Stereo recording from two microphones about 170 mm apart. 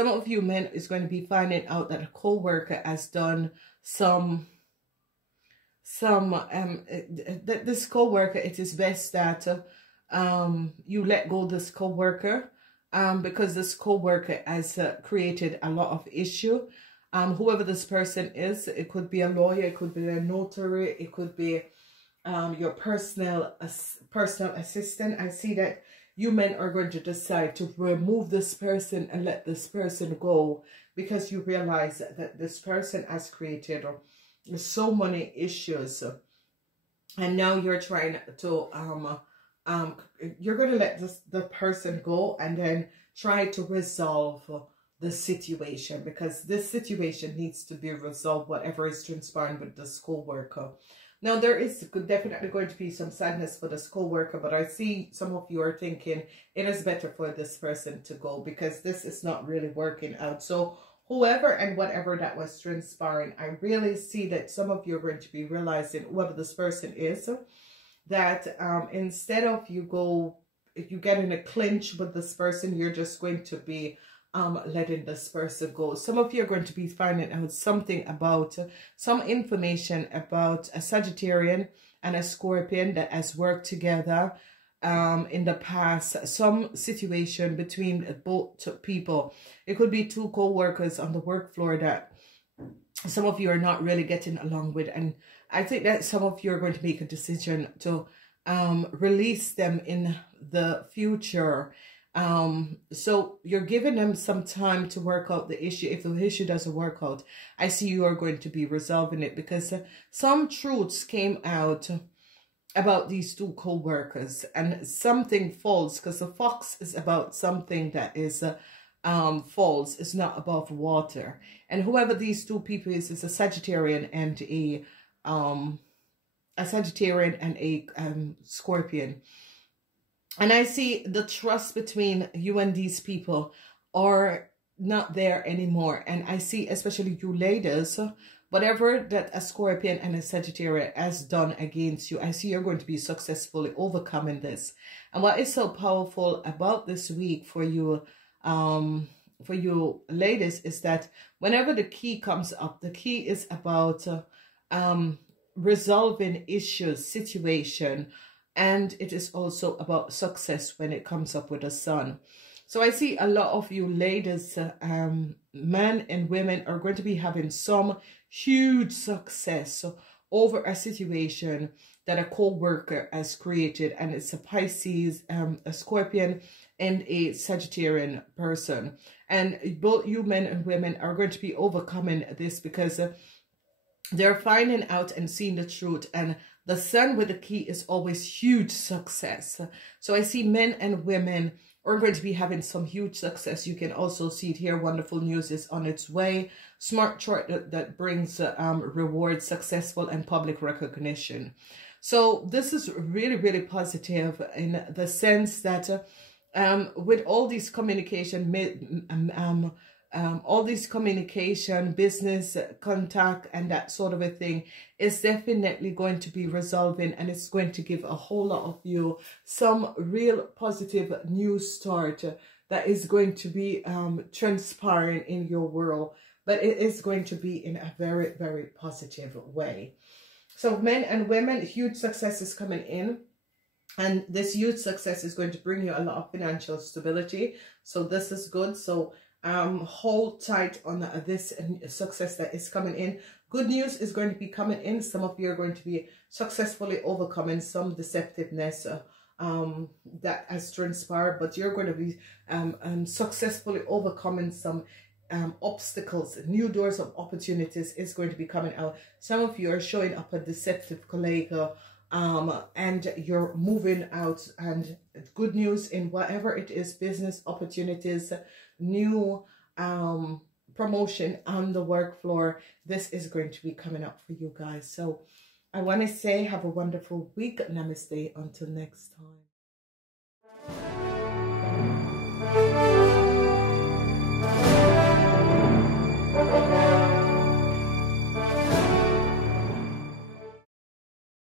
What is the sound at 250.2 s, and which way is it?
Speech, 40° right (ahead or behind).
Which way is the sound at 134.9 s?
50° right (ahead or behind).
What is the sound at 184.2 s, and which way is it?
Speech, 45° right (ahead or behind).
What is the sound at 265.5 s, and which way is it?
Speech, 50° right (ahead or behind).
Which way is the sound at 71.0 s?
40° right (ahead or behind).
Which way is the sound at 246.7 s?
35° right (ahead or behind).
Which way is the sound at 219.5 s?
45° right (ahead or behind).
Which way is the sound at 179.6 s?
50° right (ahead or behind).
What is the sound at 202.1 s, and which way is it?
Speech, 50° right (ahead or behind).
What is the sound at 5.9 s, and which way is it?
Speech, 50° right (ahead or behind).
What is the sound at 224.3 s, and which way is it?
Speech, 45° right (ahead or behind).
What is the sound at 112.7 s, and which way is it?
Speech, 50° right (ahead or behind).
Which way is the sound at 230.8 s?
40° right (ahead or behind).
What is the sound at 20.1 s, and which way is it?
Speech, 40° right (ahead or behind).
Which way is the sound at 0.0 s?
50° right (ahead or behind).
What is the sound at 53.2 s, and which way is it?
Speech, 50° right (ahead or behind).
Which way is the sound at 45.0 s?
40° right (ahead or behind).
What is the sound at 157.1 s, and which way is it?
Speech, 45° right (ahead or behind).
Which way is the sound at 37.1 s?
40° right (ahead or behind).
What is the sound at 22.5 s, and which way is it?
Speech, 35° right (ahead or behind).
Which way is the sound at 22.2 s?
40° right (ahead or behind).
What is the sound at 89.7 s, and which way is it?
Speech, 50° right (ahead or behind).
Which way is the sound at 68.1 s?
45° right (ahead or behind).